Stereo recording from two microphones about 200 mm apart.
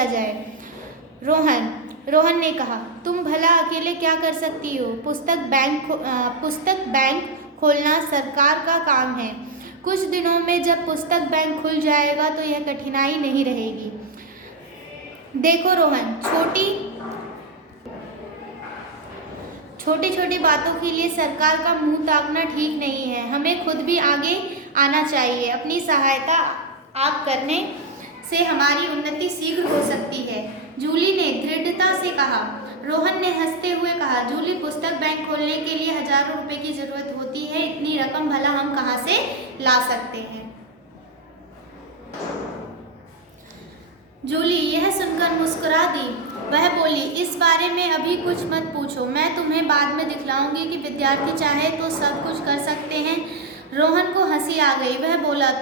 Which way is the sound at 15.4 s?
45° right (ahead or behind).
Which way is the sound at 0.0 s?
40° right (ahead or behind).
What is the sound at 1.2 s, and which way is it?
A woman's voice, 45° right (ahead or behind).